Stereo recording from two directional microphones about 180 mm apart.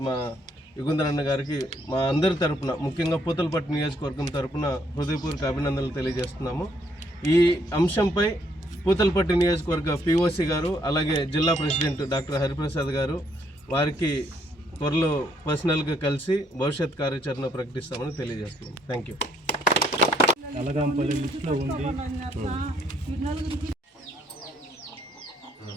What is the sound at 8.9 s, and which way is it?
Speech, 20° left (ahead or behind).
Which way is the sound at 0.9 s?
20° left (ahead or behind).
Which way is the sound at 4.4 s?
20° left (ahead or behind).